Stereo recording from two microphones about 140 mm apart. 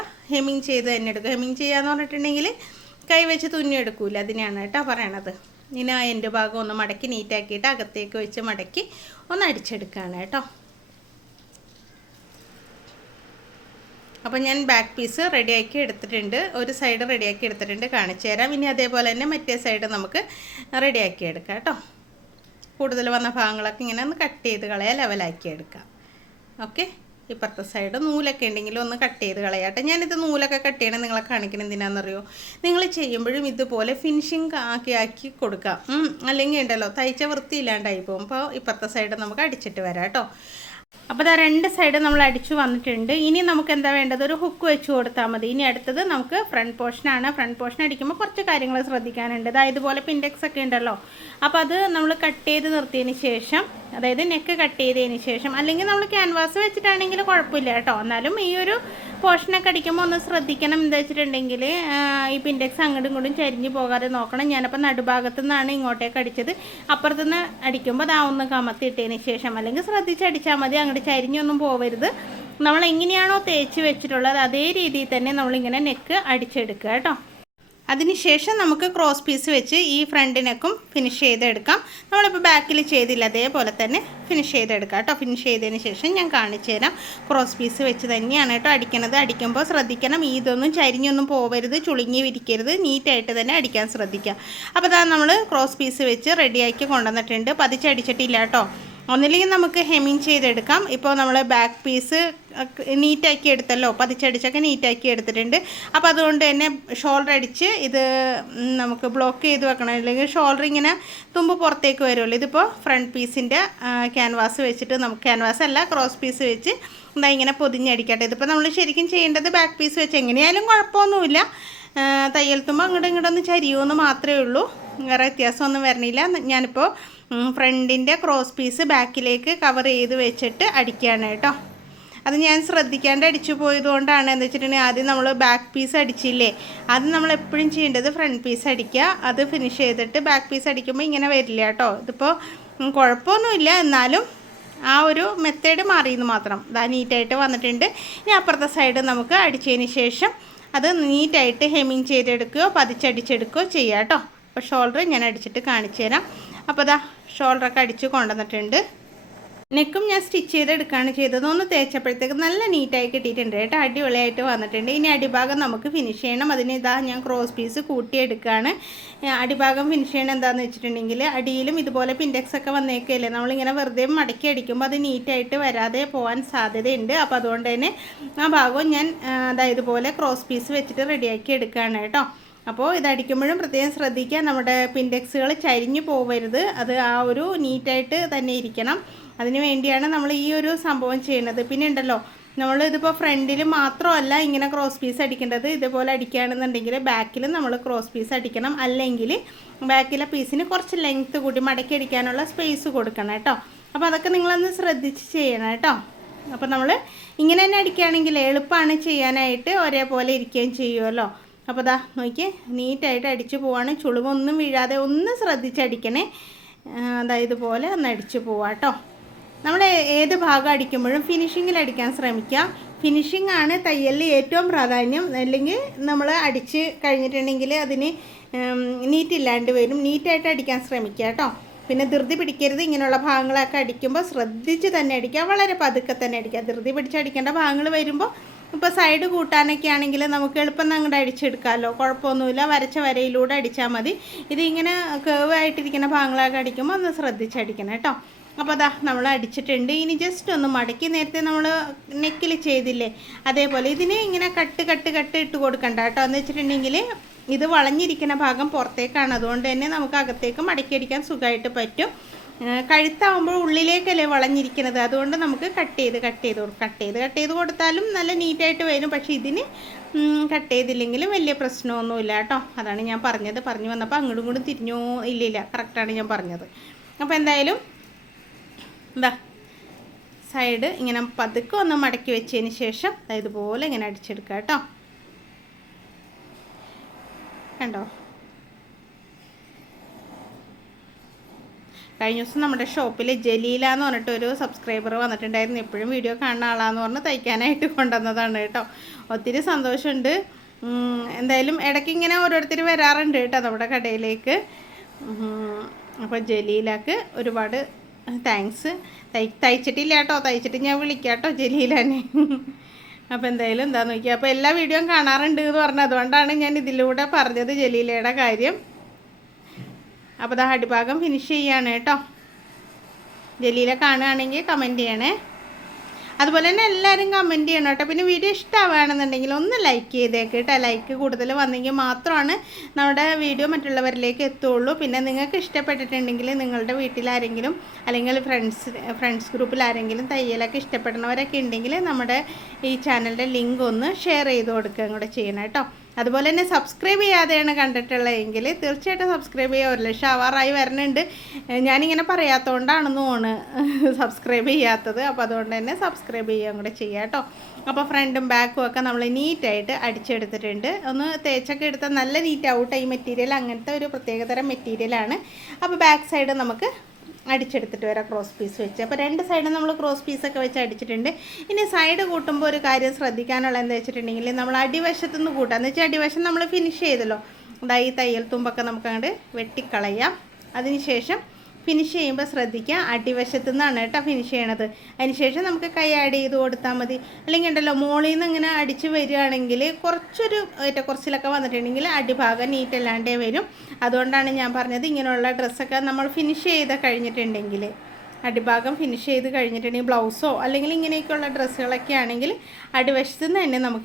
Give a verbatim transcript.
Hemming ചെയ്ത് തന്നെ എടുക്കുക. ഹെമ്മിങ് ചെയ്യാന്ന് പറഞ്ഞിട്ടുണ്ടെങ്കിൽ കൈ വെച്ച് തുന്നിയെടുക്കൂല, അതിനെയാണ് കേട്ടോ പറയണത്. ഇനി ആ എൻ്റെ ഭാഗം ഒന്ന് മടക്കി നീറ്റാക്കിയിട്ട് അകത്തേക്ക് വെച്ച് മടക്കി ഒന്ന് അടിച്ചെടുക്കുകയാണ് കേട്ടോ. അപ്പോൾ ഞാൻ ബാക്ക് പീസ് റെഡിയാക്കി എടുത്തിട്ടുണ്ട്, ഒരു സൈഡ് റെഡിയാക്കി എടുത്തിട്ടുണ്ട്, കാണിച്ചു തരാം. ഇനി അതേപോലെ തന്നെ മറ്റേ സൈഡ് നമുക്ക് റെഡിയാക്കി എടുക്കാം കേട്ടോ. കൂടുതൽ വന്ന ഭാഗങ്ങളൊക്കെ ഇങ്ങനെ ഒന്ന് കട്ട് ചെയ്ത് കളയാൻ ലെവലാക്കി എടുക്കാം. ഓക്കെ, ഇപ്പുറത്തെ സൈഡ് നൂലൊക്കെ ഉണ്ടെങ്കിൽ ഒന്ന് കട്ട് ചെയ്ത് കളയാട്ടെ. ഞാനിത് നൂലൊക്കെ കട്ട് ചെയ്യണം നിങ്ങളെ കാണിക്കണം എന്തിനാണെന്നറിയോ, നിങ്ങൾ ചെയ്യുമ്പോഴും ഇതുപോലെ ഫിനിഷിങ് ആക്കി ആക്കി കൊടുക്കാം. അല്ലെങ്കിൽ ഉണ്ടല്ലോ തയ്ച്ച വൃത്തിയില്ലാണ്ടായി പോകും. അപ്പോൾ ഇപ്പുറത്തെ സൈഡ് നമുക്ക് അടിച്ചിട്ട് വരാം കേട്ടോ. അപ്പോൾ ഇതാ രണ്ട് സൈഡ് നമ്മൾ അടിച്ചു വന്നിട്ടുണ്ട്. ഇനി നമുക്ക് എന്താ വേണ്ടത്, ഒരു ഹുക്ക് വെച്ച് കൊടുത്താൽ മതി. ഇനി അടുത്തത് നമുക്ക് ഫ്രണ്ട് പോർഷനാണ്. ഫ്രണ്ട് പോർഷൻ അടിക്കുമ്പോൾ കുറച്ച് കാര്യങ്ങൾ ശ്രദ്ധിക്കാനുണ്ട്. അതായത് ഇതുപോലെ പിൻഡെക്സ് ഒക്കെ ഉണ്ടല്ലോ, അപ്പോൾ അത് നമ്മൾ കട്ട് ചെയ്ത് നിർത്തിയതിന് ശേഷം, അതായത് നെക്ക് കട്ട് ചെയ്തതിന് ശേഷം, അല്ലെങ്കിൽ നമ്മൾ ക്യാൻവാസ് വെച്ചിട്ടാണെങ്കിൽ കുഴപ്പമില്ല കേട്ടോ. എന്നാലും ഈ ഒരു പോർഷനൊക്കെ അടിക്കുമ്പോൾ ഒന്ന് ശ്രദ്ധിക്കണം. എന്താ വെച്ചിട്ടുണ്ടെങ്കിൽ ഈ പിൻഡെക്സ് അങ്ങോട്ടും ഇങ്ങോട്ടും ചരിഞ്ഞ് പോകാതെ നോക്കണം. ഞാനപ്പോൾ നടുഭാഗത്തു നിന്നാണ് ഇങ്ങോട്ടേക്ക് അടിച്ചത്. അപ്പുറത്തുനിന്ന് അടിക്കുമ്പോൾ അത് ആ ഒന്ന് കമത്തിയിട്ടതിന് ശേഷം, അല്ലെങ്കിൽ ശ്രദ്ധിച്ചടിച്ചാൽ മതി, അങ്ങോട്ട് ചരിഞ്ഞൊന്നും പോവരുത്. നമ്മൾ എങ്ങനെയാണോ തേച്ച് വെച്ചിട്ടുള്ളത് അതേ രീതിയിൽ തന്നെ നമ്മളിങ്ങനെ നെക്ക് അടിച്ചെടുക്കുക കേട്ടോ. അതിനുശേഷം നമുക്ക് ക്രോസ് പീസ് വെച്ച് ഈ ഫ്രണ്ട് നെക്കും ഫിനിഷ് ചെയ്തെടുക്കാം. നമ്മളിപ്പോൾ ബാക്കിൽ ചെയ്തില്ല, അതേപോലെ തന്നെ ഫിനിഷ് ചെയ്തെടുക്കാം കേട്ടോ. ഫിനിഷ് ചെയ്തതിന് ശേഷം ഞാൻ കാണിച്ചു തരാം. ക്രോസ് പീസ് വെച്ച് തന്നെയാണ് കേട്ടോ അടിക്കണത്. അടിക്കുമ്പോൾ ശ്രദ്ധിക്കണം, ഇതൊന്നും ചരിഞ്ഞൊന്നും പോവരുത്, ചുളുങ്ങി വിരിക്കരുത്, നീറ്റായിട്ട് തന്നെ അടിക്കാൻ ശ്രദ്ധിക്കുക. അപ്പോൾ അതാ നമ്മൾ ക്രോസ് പീസ് വെച്ച് റെഡിയാക്കി കൊണ്ടുവന്നിട്ടുണ്ട്. പതിച്ചടിച്ചിട്ടില്ല കേട്ടോ. ഒന്നില്ലെങ്കിൽ നമുക്ക് ഹെമ്മിങ് ചെയ്തെടുക്കാം. ഇപ്പോൾ നമ്മൾ ബാക്ക് പീസ് നീറ്റാക്കി എടുത്തല്ലോ, പതിച്ചടിച്ചൊക്കെ നീറ്റാക്കി എടുത്തിട്ടുണ്ട്. അപ്പോൾ അതുകൊണ്ട് തന്നെ ഷോൾഡർ അടിച്ച് ഇത് നമുക്ക് ബ്ലോക്ക് ചെയ്ത് വെക്കണം, അല്ലെങ്കിൽ ഷോൾഡർ ഇങ്ങനെ തുമ്പ് പുറത്തേക്ക് വരുമല്ലോ. ഇതിപ്പോൾ ഫ്രണ്ട് പീസിൻ്റെ ക്യാൻവാസ് വെച്ചിട്ട് നമുക്ക്, ക്യാൻവാസ് അല്ല ക്രോസ് പീസ് വെച്ച് എന്താ ഇങ്ങനെ പൊതിഞ്ഞടിക്കട്ടെ. ഇതിപ്പോൾ നമ്മൾ ശരിക്കും ചെയ്യേണ്ടത് ബാക്ക് പീസ് വെച്ച് എങ്ങനെയായാലും കുഴപ്പമൊന്നുമില്ല. തയ്യൽ തുമ്പ് അങ്ങോട്ടും ഇങ്ങോട്ടൊന്ന് ചരിയുമെന്ന് മാത്രമേ ഉള്ളൂ, വേറെ വ്യത്യാസമൊന്നും വരണില്ല. ഞാനിപ്പോൾ ഫ്രണ്ടിൻ്റെ ക്രോസ് പീസ് ബാക്കിലേക്ക് കവർ ചെയ്ത് വെച്ചിട്ട് അടിക്കുകയാണ് കേട്ടോ. അത് ഞാൻ ശ്രദ്ധിക്കാണ്ട് അടിച്ചു പോയതുകൊണ്ടാണ്. എന്താ വെച്ചിട്ടുണ്ടെങ്കിൽ ആദ്യം നമ്മൾ ബാക്ക് പീസ് അടിച്ചില്ലേ, അത് നമ്മൾ എപ്പോഴും ചെയ്യേണ്ടത് ഫ്രണ്ട് പീസ് അടിക്കുക. അത് ഫിനിഷ് ചെയ്തിട്ട് ബാക്ക് പീസ് അടിക്കുമ്പോൾ ഇങ്ങനെ വരില്ല കേട്ടോ. ഇതിപ്പോൾ കുഴപ്പമൊന്നുമില്ല, എന്നാലും ആ ഒരു മെത്തേഡ് മാറിയെന്ന് മാത്രം. ഇതാ നീറ്റായിട്ട് വന്നിട്ടുണ്ട്. ഇനി അപ്പുറത്തെ സൈഡ് നമുക്ക് അടിച്ചതിന് ശേഷം അത് നീറ്റായിട്ട് ഹെമ്മിങ് ചെയ്തെടുക്കുകയോ പതിച്ചടിച്ചെടുക്കുകയോ ചെയ്യാം കേട്ടോ. അപ്പോൾ ഷോൾഡർ ഞാൻ അടിച്ചിട്ട് കാണിച്ചു തരാം. അപ്പോൾ അതാ ഷോൾഡറൊക്കെ അടിച്ച് കൊണ്ടുവന്നിട്ടുണ്ട്. നെക്കും ഞാൻ സ്റ്റിച്ച് ചെയ്തെടുക്കുകയാണ് ചെയ്തത്. ഒന്ന് തേച്ചപ്പോഴത്തേക്ക് നല്ല നീറ്റായി കിട്ടിയിട്ടുണ്ട് കേട്ടോ, അടിപൊളിയായിട്ട് വന്നിട്ടുണ്ട്. ഇനി അടിഭാഗം നമുക്ക് ഫിനിഷ് ചെയ്യണം. അതിന് ഇതാ ഞാൻ ക്രോസ് പീസ് കൂട്ടിയെടുക്കുകയാണ്. അടിഭാഗം ഫിനിഷ് ചെയ്യണം എന്താണെന്ന് വെച്ചിട്ടുണ്ടെങ്കിൽ, അടിയിലും ഇതുപോലെ പിൻഡെക്സ് ഒക്കെ വന്നേക്കല്ലേ, നമ്മളിങ്ങനെ വെറുതെ മടക്കി അടിക്കുമ്പോൾ അത് നീറ്റായിട്ട് വരാതെ പോകാൻ സാധ്യതയുണ്ട്. അപ്പോൾ അതുകൊണ്ട് തന്നെ ആ ഭാഗവും ഞാൻ അതായത് ഇതുപോലെ ക്രോസ് പീസ് വെച്ചിട്ട് റെഡിയാക്കി എടുക്കുകയാണ് കേട്ടോ. അപ്പോൾ ഇതടിക്കുമ്പോഴും പ്രത്യേകം ശ്രദ്ധിക്കുക, നമ്മുടെ പിൻഡെക്സുകൾ ചരിഞ്ഞു പോവരുത്, അത് ആ ഒരു നീറ്റായിട്ട് തന്നെ ഇരിക്കണം. അതിന് വേണ്ടിയാണ് നമ്മൾ ഈ ഒരു സംഭവം ചെയ്യുന്നത്. പിന്നെ ഉണ്ടല്ലോ, നമ്മൾ ഇതിപ്പോൾ ഫ്രണ്ടിൽ മാത്രമല്ല ഇങ്ങനെ ക്രോസ് പീസ് അടിക്കേണ്ടത്, ഇതുപോലെ അടിക്കുകയാണെന്നുണ്ടെങ്കിൽ ബാക്കിൽ നമ്മൾ ക്രോസ് പീസ് അടിക്കണം. അല്ലെങ്കിൽ ബാക്കിലെ പീസിന് കുറച്ച് ലെങ്ത്ത് കൂട്ടി മടക്കി അടിക്കാനുള്ള സ്പേസ് കൊടുക്കണം കേട്ടോ. അപ്പോൾ അതൊക്കെ നിങ്ങളൊന്ന് ശ്രദ്ധിച്ച് ചെയ്യണം കേട്ടോ. അപ്പോൾ നമ്മൾ ഇങ്ങനെ തന്നെ അടിക്കുകയാണെങ്കിൽ എളുപ്പമാണ് ചെയ്യാനായിട്ട്, ഒരേപോലെ ഇരിക്കുകയും ചെയ്യുമല്ലോ. അപ്പോൾ ദാ നോക്കി നീറ്റായിട്ട് അടിച്ചു പോവാണ്. ചുളിവൊന്നും വീഴാതെ ഒന്ന് ശ്രദ്ധിച്ചടിക്കണേ. അതായത് ഇതുപോലെ ഒന്ന് അടിച്ചു പോവാം കേട്ടോ. നമ്മൾ ഏത് ഭാഗം അടിക്കുമ്പോഴും ഫിനിഷിങ്ങിൽ അടിക്കാൻ ശ്രമിക്കുക. ഫിനിഷിംഗ് ആണ് തയ്യലിൽ ഏറ്റവും പ്രാധാന്യം. അല്ലെങ്കിൽ നമ്മൾ അടിച്ച് കഴിഞ്ഞിട്ടുണ്ടെങ്കിൽ അതിന് നീറ്റില്ലാണ്ട് വരും. നീറ്റായിട്ട് അടിക്കാൻ ശ്രമിക്കുക കേട്ടോ. പിന്നെ ധൃതി പിടിക്കരുത്. ഇങ്ങനെയുള്ള ഭാഗങ്ങളൊക്കെ അടിക്കുമ്പോൾ ശ്രദ്ധിച്ച് തന്നെ അടിക്കുക, വളരെ പതുക്കെ തന്നെ അടിക്കുക. ധൃതി പിടിച്ചടിക്കേണ്ട ഭാഗങ്ങൾ വരുമ്പോൾ ഇപ്പോൾ സൈഡ് കൂട്ടാനൊക്കെ ആണെങ്കിൽ നമുക്ക് എളുപ്പം അങ്ങോട്ട് അടിച്ചെടുക്കാമല്ലോ, കുഴപ്പമൊന്നുമില്ല. വരച്ച വരയിലൂടെ അടിച്ചാൽ മതി. ഇതിങ്ങനെ കേവ് ആയിട്ടിരിക്കുന്ന ഭാഗങ്ങളൊക്കെ അടിക്കുമ്പോൾ ഒന്ന് ശ്രദ്ധിച്ചടിക്കണം കേട്ടോ. അപ്പോൾ അതാ നമ്മൾ അടിച്ചിട്ടുണ്ട്. ഇനി ജസ്റ്റ് ഒന്ന് മടക്കി, നേരത്തെ നമ്മൾ നെക്കിൽ ചെയ്തില്ലേ അതേപോലെ ഇതിന് ഇങ്ങനെ കട്ട് കട്ട് കട്ട് ഇട്ട് കൊടുക്കണ്ട കേട്ടോ. എന്ന് വെച്ചിട്ടുണ്ടെങ്കിൽ ഇത് വളഞ്ഞിരിക്കുന്ന ഭാഗം പുറത്തേക്കാണ്, അതുകൊണ്ട് തന്നെ നമുക്ക് അകത്തേക്ക് മടക്കി അടിക്കാൻ സുഖമായിട്ട് പറ്റും. കഴുത്താവുമ്പോൾ ഉള്ളിലേക്കല്ലേ വളഞ്ഞിരിക്കുന്നത്, അതുകൊണ്ട് നമുക്ക് കട്ട് ചെയ്ത് കട്ട് ചെയ്ത് കട്ട് ചെയ്ത് കട്ട് ചെയ്ത് കൊടുത്താലും നല്ല നീറ്റായിട്ട് വരും. പക്ഷേ ഇതിന് കട്ട് ചെയ്തില്ലെങ്കിലും വലിയ പ്രശ്നമൊന്നുമില്ല കേട്ടോ. അതാണ് ഞാൻ പറഞ്ഞത്. പറഞ്ഞു വന്നപ്പോൾ അങ്ങോട്ടും ഇങ്ങോട്ടും തിരിഞ്ഞോ ഇല്ലില്ല, കറക്റ്റാണ് ഞാൻ പറഞ്ഞത്. അപ്പോൾ എന്തായാലും എന്താ സൈഡ് ഇങ്ങനെ പതുക്കെ ഒന്ന് മടക്കി വെച്ചതിന് ശേഷം ഇതുപോലെ ഇങ്ങനെ അടിച്ചെടുക്കുക കേട്ടോ. കണ്ടോ, കഴിഞ്ഞ ദിവസം നമ്മുടെ ഷോപ്പിൽ ജലീല എന്ന് പറഞ്ഞിട്ട് ഒരു സബ്സ്ക്രൈബർ വന്നിട്ടുണ്ടായിരുന്നു. എപ്പോഴും വീഡിയോ കാണുന്ന ആളാന്ന് പറഞ്ഞ് തയ്ക്കാനായിട്ട് കൊണ്ടുവന്നതാണ് കേട്ടോ. ഒത്തിരി സന്തോഷമുണ്ട്. എന്തായാലും ഇടയ്ക്ക് ഇങ്ങനെ ഓരോരുത്തർ വരാറുണ്ട് കേട്ടോ നമ്മുടെ കടയിലേക്ക്. അപ്പോൾ ജലീലക്ക് ഒരുപാട് താങ്ക്സ്. തൈ തയ്ച്ചിട്ടില്ല കേട്ടോ, തയ്ച്ചിട്ട് ഞാൻ വിളിക്കാം കേട്ടോ ജലീലനെ. അപ്പോൾ എന്തായാലും എന്താണെന്ന് നോക്കിയാൽ, അപ്പോൾ എല്ലാ വീഡിയോയും കാണാറുണ്ട് എന്ന് പറഞ്ഞത് അതുകൊണ്ടാണ് ഞാൻ ഇതിലൂടെ പറഞ്ഞത് ജലീലയുടെ കാര്യം. അപ്പോൾ അത് അടിഭാഗം ഫിനിഷ് ചെയ്യാണ് കേട്ടോ. ജലീല കാണുകയാണെങ്കിൽ കമൻറ്റ് ചെയ്യണേ. അതുപോലെ തന്നെ എല്ലാവരും കമൻറ്റ് ചെയ്യണം കേട്ടോ. പിന്നെ വീഡിയോ ഇഷ്ടമാവുകയാണെന്നുണ്ടെങ്കിൽ ഒന്ന് ലൈക്ക് ചെയ്തേക്ക് കേട്ടോ. ലൈക്ക് കൂടുതൽ വന്നെങ്കിൽ മാത്രമാണ് നമ്മുടെ വീഡിയോ മറ്റുള്ളവരിലേക്ക് എത്തുള്ളൂ. പിന്നെ നിങ്ങൾക്ക് ഇഷ്ടപ്പെട്ടിട്ടുണ്ടെങ്കിൽ നിങ്ങളുടെ വീട്ടിലാരെങ്കിലും അല്ലെങ്കിൽ ഫ്രണ്ട്സ് ഫ്രണ്ട്സ് ഗ്രൂപ്പിൽ ആരെങ്കിലും തയ്യലൊക്കെ ഇഷ്ടപ്പെടുന്നവരൊക്കെ ഉണ്ടെങ്കിൽ നമ്മുടെ ഈ ചാനലിൻ്റെ ലിങ്ക് ഒന്ന് ഷെയർ ചെയ്ത് കൊടുക്കുകയും കൂടെ ചെയ്യണം കേട്ടോ. അതുപോലെ തന്നെ സബ്സ്ക്രൈബ് ചെയ്യാതെയാണ് കണ്ടിട്ടുള്ളതെങ്കിൽ തീർച്ചയായിട്ടും സബ്സ്ക്രൈബ് ചെയ്യുക. ഒരു ലക്ഷം ആവാറായി വരുന്നുണ്ട്. ഞാനിങ്ങനെ പറയാത്തതുകൊണ്ടാണെന്ന് തോന്നുന്നു സബ്സ്ക്രൈബ് ചെയ്യാത്തത്. അപ്പോൾ അതുകൊണ്ട് തന്നെ സബ്സ്ക്രൈബ് ചെയ്യാൻ കൂടെ ചെയ്യാം കേട്ടോ. അപ്പോൾ ഫ്രണ്ടും ബാക്കും ഒക്കെ നമ്മൾ നീറ്റായിട്ട് അടിച്ചെടുത്തിട്ടുണ്ട്. ഒന്ന് തേച്ചൊക്കെ എടുത്താൽ നല്ല നീറ്റാവും കേട്ടോ. ഈ മെറ്റീരിയൽ അങ്ങനത്തെ ഒരു പ്രത്യേകതരം മെറ്റീരിയലാണ്. അപ്പോൾ ബാക്ക് സൈഡ് നമുക്ക് അടിച്ചെടുത്തിട്ട് വരാം ക്രോസ് പീസ് വെച്ച്. അപ്പോൾ രണ്ട് സൈഡും നമ്മൾ ക്രോസ് പീസൊക്കെ വെച്ച് അടിച്ചിട്ടുണ്ട്. ഇനി സൈഡ് കൂട്ടുമ്പോൾ ഒരു കാര്യം ശ്രദ്ധിക്കാനുള്ള എന്താ വെച്ചിട്ടുണ്ടെങ്കിൽ നമ്മൾ അടിവശത്തുനിന്ന് കൂട്ടാം. എന്ന് വെച്ചാൽ അടിവശം നമ്മൾ ഫിനിഷ് ചെയ്തല്ലോ, അതായത് ഈ തയ്യൽ തുമ്പൊക്കെ നമുക്ക് അങ്ങോട്ട് വെട്ടിക്കളയാം. അതിനുശേഷം ഫിനിഷ് ചെയ്യുമ്പോൾ ശ്രദ്ധിക്കുക, അടിവശത്തു നിന്നാണ് കേട്ടോ ഫിനിഷ് ചെയ്യണത്. അതിനുശേഷം നമുക്ക് കൈ ആഡ് ചെയ്ത് കൊടുത്താൽ മതി. അല്ലെങ്കിൽ ഉണ്ടല്ലോ മോളിൽ നിന്ന് ഇങ്ങനെ അടിച്ച് വരികയാണെങ്കിൽ കുറച്ചൊരു ഏറ്റക്കുറച്ചിലൊക്കെ വന്നിട്ടുണ്ടെങ്കിൽ അടിഭാഗം നീറ്റല്ലാണ്ടേ വരും. അതുകൊണ്ടാണ് ഞാൻ പറഞ്ഞത് ഇങ്ങനെയുള്ള ഡ്രസ്സൊക്കെ നമ്മൾ ഫിനിഷ് ചെയ്ത് കഴിഞ്ഞിട്ടുണ്ടെങ്കിൽ, അടിഭാഗം ഫിനിഷ് ചെയ്ത് കഴിഞ്ഞിട്ടുണ്ടെങ്കിൽ ബ്ലൗസോ അല്ലെങ്കിൽ ഇങ്ങനെയൊക്കെയുള്ള ഡ്രസ്സുകളൊക്കെ ആണെങ്കിൽ അടിവശത്തു നിന്ന് തന്നെ നമുക്ക്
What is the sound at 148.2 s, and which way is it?
A woman's voice, 10° right (ahead or behind).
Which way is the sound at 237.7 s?
5° left (ahead or behind).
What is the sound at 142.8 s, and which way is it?
A woman's voice, 5° right (ahead or behind).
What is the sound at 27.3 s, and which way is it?
A woman's voice, 10° right (ahead or behind).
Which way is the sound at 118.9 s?
10° right (ahead or behind).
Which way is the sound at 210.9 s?
10° right (ahead or behind).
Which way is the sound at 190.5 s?
10° right (ahead or behind).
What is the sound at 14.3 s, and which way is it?
A woman's voice, 10° right (ahead or behind).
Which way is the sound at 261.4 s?
5° right (ahead or behind).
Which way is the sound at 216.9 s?
10° right (ahead or behind).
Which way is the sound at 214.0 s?
5° right (ahead or behind).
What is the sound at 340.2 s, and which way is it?
A woman's voice, centre (ahead or behind).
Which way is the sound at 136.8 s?
5° right (ahead or behind).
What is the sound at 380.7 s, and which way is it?
A woman's voice, 5° right (ahead or behind).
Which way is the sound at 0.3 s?
10° right (ahead or behind).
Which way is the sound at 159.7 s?
5° right (ahead or behind).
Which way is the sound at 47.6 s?
10° right (ahead or behind).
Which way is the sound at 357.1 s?
Centre (ahead or behind).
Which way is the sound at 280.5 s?
Centre (ahead or behind).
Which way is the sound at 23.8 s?
10° right (ahead or behind).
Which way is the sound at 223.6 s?
10° left (ahead or behind).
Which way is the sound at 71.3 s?
10° right (ahead or behind).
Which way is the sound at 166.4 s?
10° right (ahead or behind).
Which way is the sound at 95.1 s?
Centre (ahead or behind).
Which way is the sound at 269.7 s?
Centre (ahead or behind).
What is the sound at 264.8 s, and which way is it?
A woman's voice, 5° right (ahead or behind).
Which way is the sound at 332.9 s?
Centre (ahead or behind).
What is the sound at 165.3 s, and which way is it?
A woman's voice, 10° right (ahead or behind).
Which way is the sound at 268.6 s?
Centre (ahead or behind).